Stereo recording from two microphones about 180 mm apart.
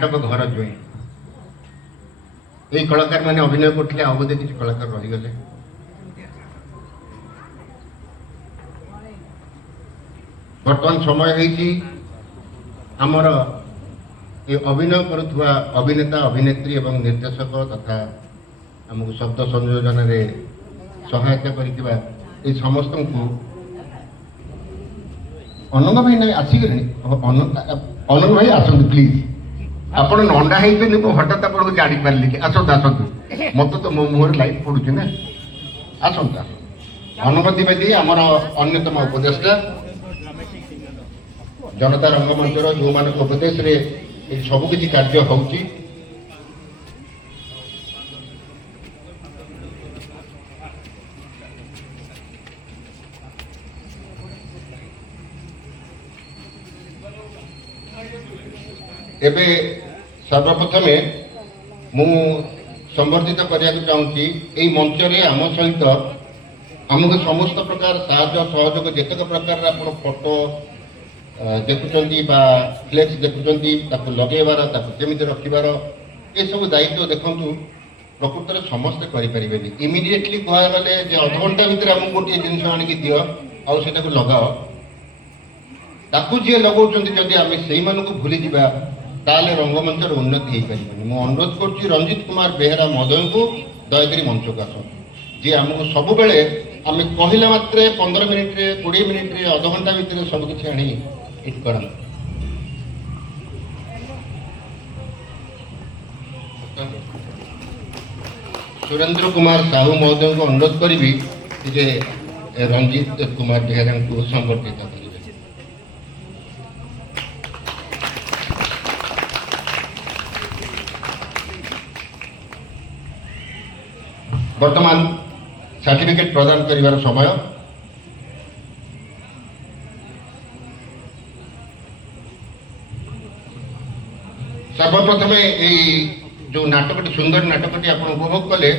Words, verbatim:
घर जोई ये कलाकार मैंने अभिनय करते आ बोधे किसी कलाकार रहीगले बर्तमान समय आमर ये अभिनय करुवा अभिनेता अभिनेत्री एवं निर्देशक तथा आमको शब्द संयोजन रे सहायता करितबा ए समस्त को अनंत भाई नहीं आसिक अनंत भाई आसतु प्लीज आप नंडा हो हठात आप जानी पारे कि आसतु आसतु मत तो मो मुहर लाइट पड़ुची ना आसतु अनुमति द्विवेदी आमर अन्यतम उपदेष्टा जनता रंगमंचर जो मान उपदेश रे सबकि कार्य होउची एबे सर्वप्रथम मु संवर्धित करने चाहूँगी यही मंच आम सहित आमको समस्त प्रकार साहाय्य सहयोग जितक प्रकार आप फोटो देखुंट फ्लेक्स देखुंट लगेबार केमी रखार ये सब दायित्व देखु प्रकृत में समस्ते करें इमिडिएटली कहगले अध घंटा भितर आमको गोटे जिन आणिक दियो आटा लगाओ ताकू जी लगाउछन्ति जदि आम से भूली जा ताले रंगमंचर उन्नति हो पार मु अनुरोध करुच्ची रंजित कुमार बेहेरा महोदय को दयाकोरी मंच को आस जी आमको सब बेले आम कहला मात्रे पंद्रह मिनिट रे कोड़े मिनिट रे अध घंटा भितर सब किसी आनी इट कर सुरेंद्र कुमार साहू महोदय को अनुरोध करी जे रंजित कुमार बेहेरा को संबर्धित करें। वर्तमान सर्टिफिकेट प्रदान करिवार समय सर्वप्रथम जो नाटक सुंदर नाटकटी आप उपभोग कले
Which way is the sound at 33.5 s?
5° left (ahead or behind).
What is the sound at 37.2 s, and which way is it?
A man's voice, 40° left (ahead or behind).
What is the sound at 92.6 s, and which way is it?
A man's voice, 55° left (ahead or behind).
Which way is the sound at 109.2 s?
60° left (ahead or behind).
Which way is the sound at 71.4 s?
65° left (ahead or behind).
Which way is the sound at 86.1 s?
60° left (ahead or behind).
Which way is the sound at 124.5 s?
60° left (ahead or behind).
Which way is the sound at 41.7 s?
55° left (ahead or behind).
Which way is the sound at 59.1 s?
55° left (ahead or behind).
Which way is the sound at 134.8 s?
70° left (ahead or behind).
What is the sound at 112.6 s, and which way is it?
A man's voice, 60° left (ahead or behind).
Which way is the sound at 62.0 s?
55° left (ahead or behind).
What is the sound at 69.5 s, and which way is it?
A man's voice, 65° left (ahead or behind).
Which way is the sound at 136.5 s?
70° left (ahead or behind).